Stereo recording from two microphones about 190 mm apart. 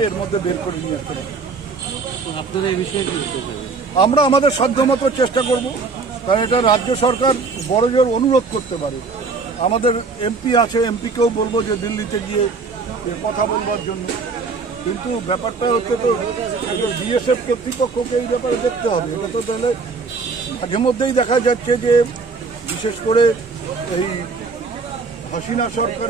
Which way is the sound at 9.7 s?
25° left (ahead or behind).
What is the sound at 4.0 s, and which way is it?
A man's voice, 25° left (ahead or behind).